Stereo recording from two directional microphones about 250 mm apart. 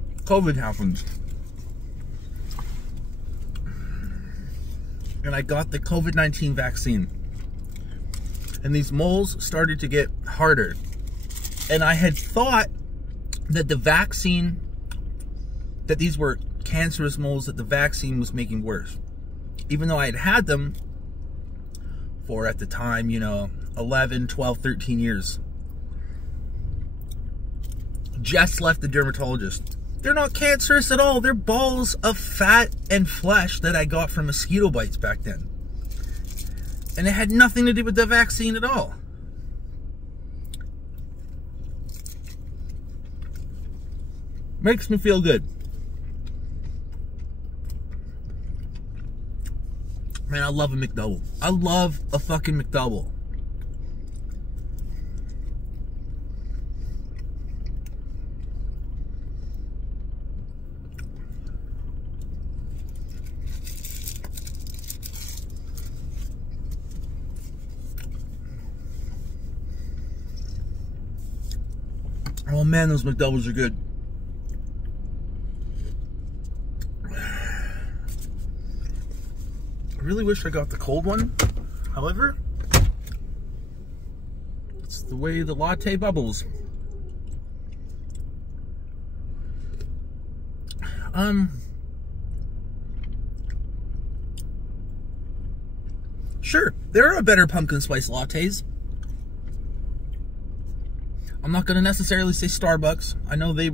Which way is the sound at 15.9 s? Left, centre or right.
Centre.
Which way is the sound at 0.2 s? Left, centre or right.
Centre.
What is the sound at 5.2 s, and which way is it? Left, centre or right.
Speech, centre.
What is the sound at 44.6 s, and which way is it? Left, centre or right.
A man's voice, centre.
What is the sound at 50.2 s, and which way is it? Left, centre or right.
A man's voice, centre.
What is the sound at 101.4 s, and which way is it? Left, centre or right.
Speech, centre.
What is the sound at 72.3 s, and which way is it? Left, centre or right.
Speech, centre.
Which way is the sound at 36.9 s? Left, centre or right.
Centre.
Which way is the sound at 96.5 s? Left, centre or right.
Centre.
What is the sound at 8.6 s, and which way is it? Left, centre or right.
Speech, centre.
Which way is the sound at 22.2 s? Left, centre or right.
Centre.